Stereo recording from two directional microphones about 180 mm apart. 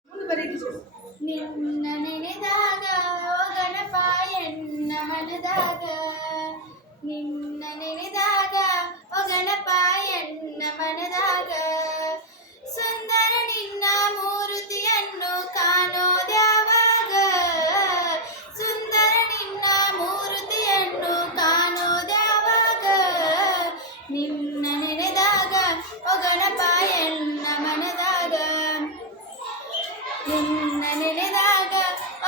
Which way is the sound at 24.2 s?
20° left (ahead or behind).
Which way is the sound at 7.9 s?
20° left (ahead or behind).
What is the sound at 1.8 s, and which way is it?
Child singing, 20° left (ahead or behind).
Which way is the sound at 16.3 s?
20° left (ahead or behind).